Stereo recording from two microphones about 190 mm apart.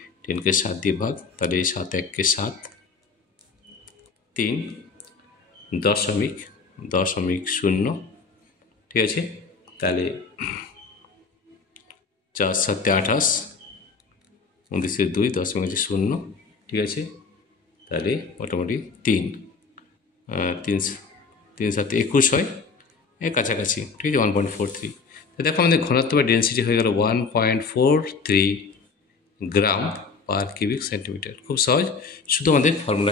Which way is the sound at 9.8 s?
50° left (ahead or behind).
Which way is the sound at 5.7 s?
55° left (ahead or behind).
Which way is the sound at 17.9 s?
50° left (ahead or behind).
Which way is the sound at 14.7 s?
45° left (ahead or behind).